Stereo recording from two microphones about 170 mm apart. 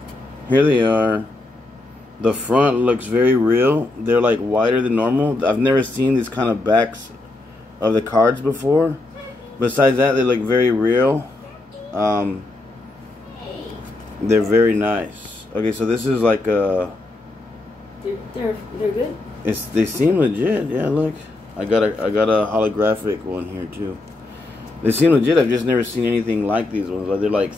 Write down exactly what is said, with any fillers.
Here they are. The front looks very real. They're like wider than normal. I've never seen these kind of backs of the cards before. Besides that, they look very real. Um, they're very nice. Okay, so this is like a... They're, they're, they're good? It's, they seem legit. Yeah, look. I got a, I got a holographic one here too. They seem legit. I've just never seen anything like these ones. They're like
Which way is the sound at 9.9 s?
10° right (ahead or behind).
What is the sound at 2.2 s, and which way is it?
Speech, 10° right (ahead or behind).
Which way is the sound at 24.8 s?
15° right (ahead or behind).